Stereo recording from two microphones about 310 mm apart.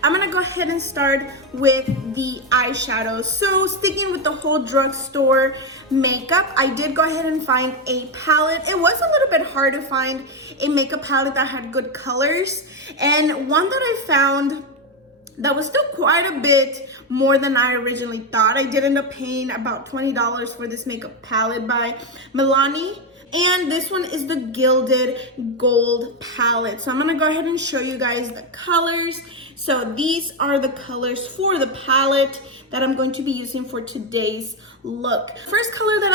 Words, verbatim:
I'm gonna go ahead and start with the eyeshadows. So sticking with the whole drugstore makeup, I did go ahead and find a palette. It was a little bit hard to find a makeup palette that had good colors. And one that I found that was still quite a bit more than I originally thought. I did end up paying about twenty dollars for this makeup palette by Milani. And this one is the Gilded Gold palette. So I'm gonna go ahead and show you guys the colors. So these are the colors for the palette that I'm going to be using for today's look. First color that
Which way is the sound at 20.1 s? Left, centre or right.
Right.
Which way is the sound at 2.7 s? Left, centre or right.
Right.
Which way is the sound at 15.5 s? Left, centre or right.
Right.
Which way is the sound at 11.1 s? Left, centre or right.
Right.